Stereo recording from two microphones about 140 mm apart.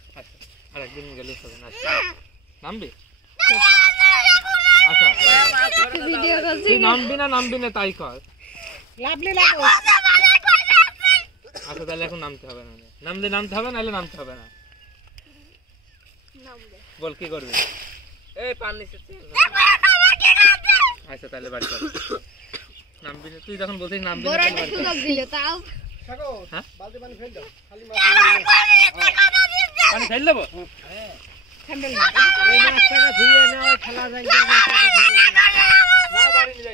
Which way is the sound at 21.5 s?
15° right (ahead or behind).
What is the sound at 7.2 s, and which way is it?
Speech, 5° left (ahead or behind).